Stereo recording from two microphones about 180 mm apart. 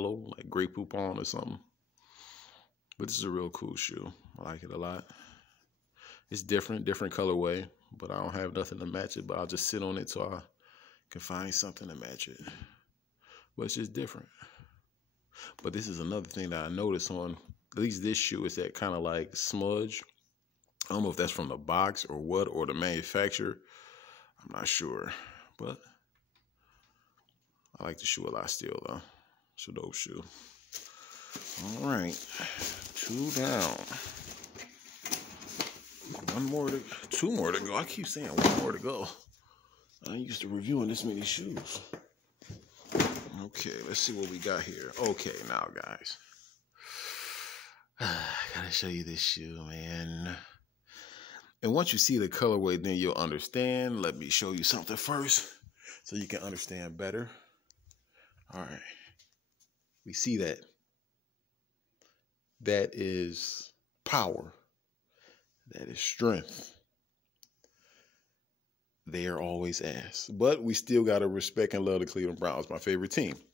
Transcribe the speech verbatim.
like Grey Poupon or something. But this is a real cool shoe. I like it a lot. It's different, different colorway, but I don't have nothing to match it, but I'll just sit on it so I can find something to match it. But it's just different. But this is another thing that I noticed on at least this shoe, is that kind of like smudge. I don't know if that's from the box or what, or the manufacturer. I'm not sure, but I like the shoe a lot still, though. It's a dope shoe. All right, two down. One more to, two more to go. I keep saying one more to go. I ain't used to reviewing this many shoes. Okay, let's see what we got here. Okay, now, guys. I gotta show you this shoe, man. And once you see the colorway, then you'll understand. Let me show you something first so you can understand better. All right. We see that. That is power. That is strength. They are always ass. But we still got to respect and love the Cleveland Browns, my favorite team.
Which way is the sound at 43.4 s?
35° left (ahead or behind).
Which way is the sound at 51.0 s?
25° left (ahead or behind).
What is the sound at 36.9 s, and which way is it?
Speech, centre (ahead or behind).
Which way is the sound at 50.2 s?
5° left (ahead or behind).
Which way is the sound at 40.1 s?
20° left (ahead or behind).